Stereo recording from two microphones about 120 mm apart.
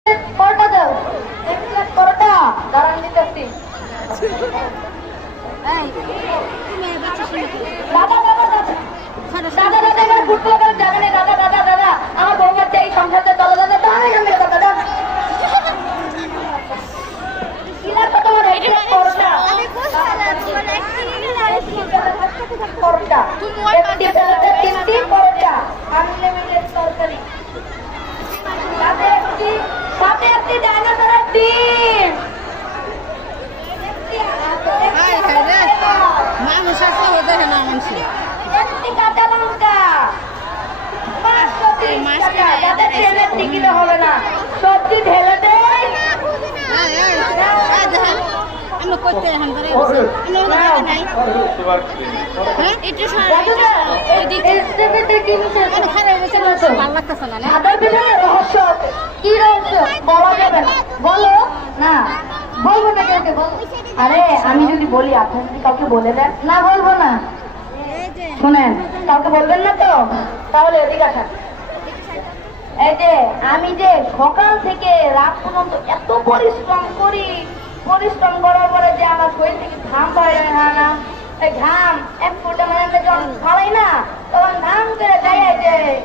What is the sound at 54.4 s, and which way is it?
A child's voice, 85° left.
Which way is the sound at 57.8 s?
55° left (ahead or behind).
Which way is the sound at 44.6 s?
50° left (ahead or behind).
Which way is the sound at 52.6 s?
80° right.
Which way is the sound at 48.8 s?
60° right (ahead or behind).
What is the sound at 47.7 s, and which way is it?
Chatter, 90° right.